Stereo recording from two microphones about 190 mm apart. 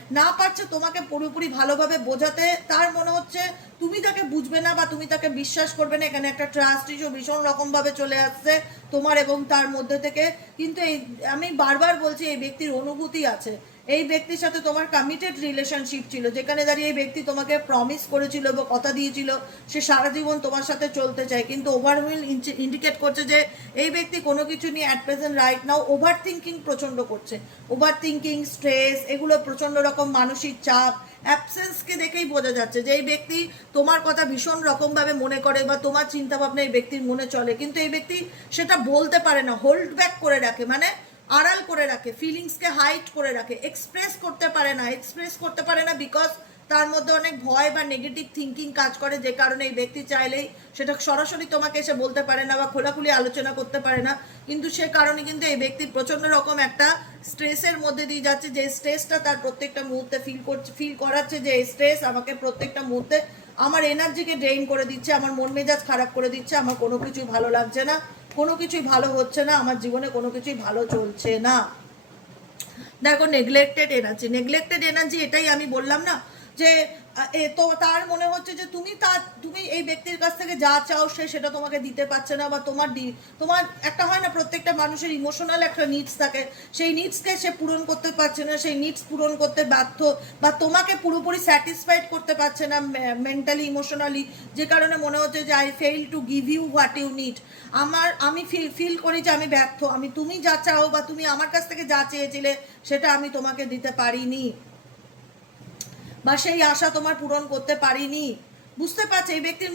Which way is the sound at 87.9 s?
55° left (ahead or behind).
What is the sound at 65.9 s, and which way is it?
A woman's voice, 55° left (ahead or behind).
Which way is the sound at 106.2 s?
55° left (ahead or behind).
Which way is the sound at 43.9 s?
60° left (ahead or behind).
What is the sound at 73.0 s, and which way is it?
A woman's voice, 65° left (ahead or behind).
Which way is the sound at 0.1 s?
55° left (ahead or behind).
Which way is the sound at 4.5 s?
55° left (ahead or behind).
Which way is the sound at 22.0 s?
60° left (ahead or behind).